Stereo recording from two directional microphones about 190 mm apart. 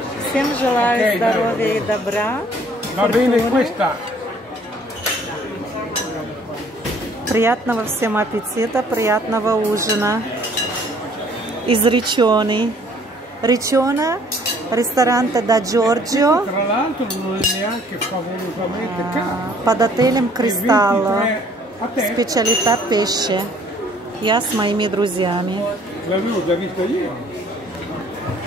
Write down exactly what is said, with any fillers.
Всем желаю здоровья и добра. Приятного всем аппетита, приятного ужина. Из Riccione. Riccione, ristorante da Giorgio, tra l'altro non è neanche favolosamente caro. Под отелем Cristallo. Специалитà pesce. Я с моими друзьями.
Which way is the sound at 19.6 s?
20° right (ahead or behind).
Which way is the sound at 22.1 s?
20° right (ahead or behind).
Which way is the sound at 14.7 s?
20° right (ahead or behind).